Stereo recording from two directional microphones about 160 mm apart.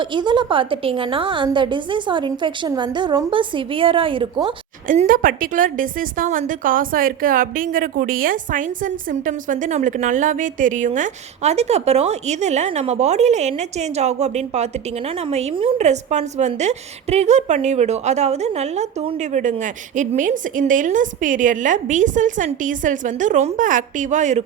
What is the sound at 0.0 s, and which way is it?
A woman's voice, 30° right (ahead or behind).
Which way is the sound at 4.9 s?
60° right (ahead or behind).